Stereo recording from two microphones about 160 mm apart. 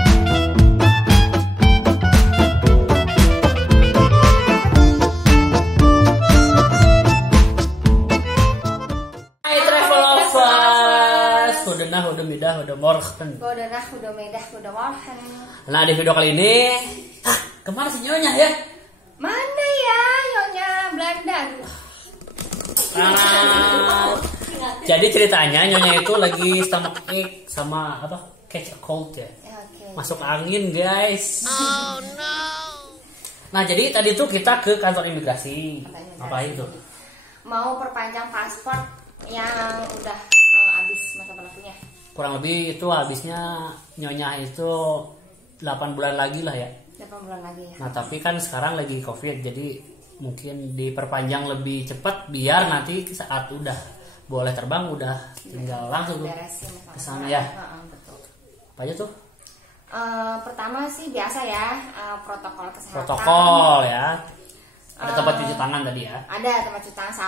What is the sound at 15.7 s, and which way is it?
Speech, 20° left (ahead or behind).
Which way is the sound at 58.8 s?
20° left (ahead or behind).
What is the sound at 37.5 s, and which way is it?
A woman's voice, 15° right (ahead or behind).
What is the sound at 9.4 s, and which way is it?
Music, 20° left (ahead or behind).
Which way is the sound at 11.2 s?
15° left (ahead or behind).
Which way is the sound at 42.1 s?
20° left (ahead or behind).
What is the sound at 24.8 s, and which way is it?
A woman's voice, 20° left (ahead or behind).